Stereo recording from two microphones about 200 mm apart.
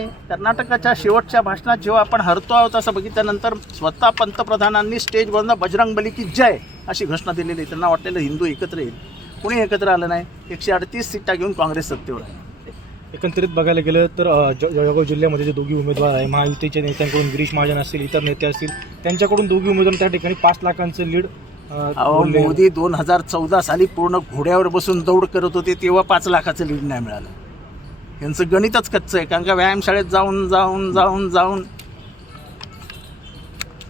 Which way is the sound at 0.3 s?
5° left (ahead or behind).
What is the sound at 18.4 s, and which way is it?
Speech, 50° right (ahead or behind).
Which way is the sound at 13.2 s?
50° right (ahead or behind).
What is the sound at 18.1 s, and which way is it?
Speech, 40° right (ahead or behind).